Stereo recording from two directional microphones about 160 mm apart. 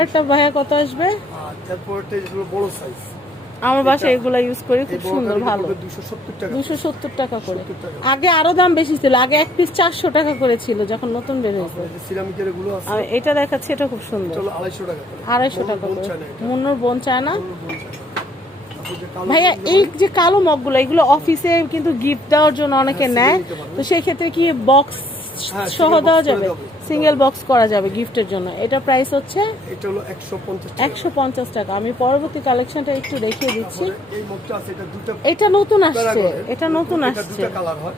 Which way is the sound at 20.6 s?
15° left (ahead or behind).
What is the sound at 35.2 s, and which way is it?
Speech, 30° left (ahead or behind).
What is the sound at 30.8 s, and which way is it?
A woman's voice, 35° left (ahead or behind).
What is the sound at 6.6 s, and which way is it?
A woman's voice, 30° left (ahead or behind).